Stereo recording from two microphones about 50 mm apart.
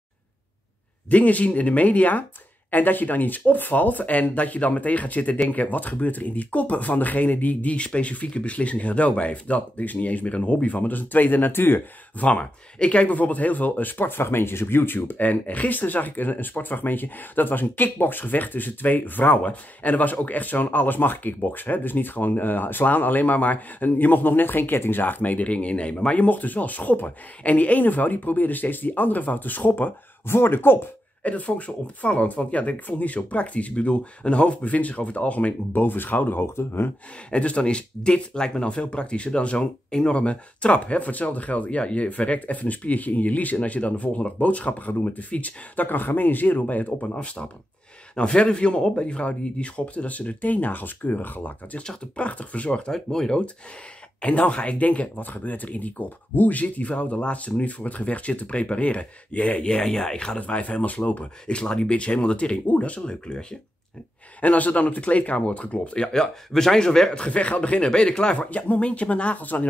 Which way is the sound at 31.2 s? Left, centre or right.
Left.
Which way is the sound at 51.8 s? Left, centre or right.
Left.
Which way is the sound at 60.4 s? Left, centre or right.
Left.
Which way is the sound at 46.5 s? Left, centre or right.
Left.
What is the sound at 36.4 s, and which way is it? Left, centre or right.
Speech, left.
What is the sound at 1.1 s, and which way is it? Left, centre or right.
Speech, left.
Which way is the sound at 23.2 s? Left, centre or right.
Left.